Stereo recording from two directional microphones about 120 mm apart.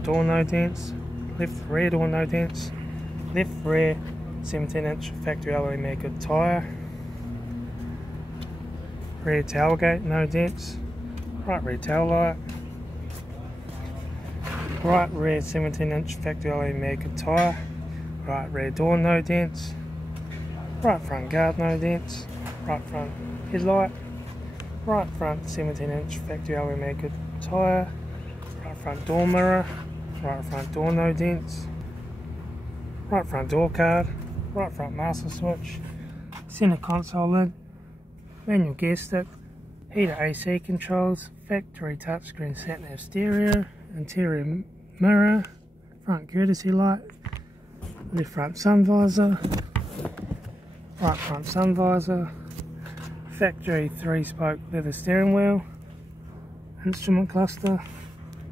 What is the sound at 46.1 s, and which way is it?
Speech, 30° right (ahead or behind).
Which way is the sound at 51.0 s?
25° right (ahead or behind).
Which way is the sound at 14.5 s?
15° right (ahead or behind).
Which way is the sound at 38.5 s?
10° right (ahead or behind).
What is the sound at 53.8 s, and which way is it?
Speech, 15° right (ahead or behind).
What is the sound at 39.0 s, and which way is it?
Speech, 20° right (ahead or behind).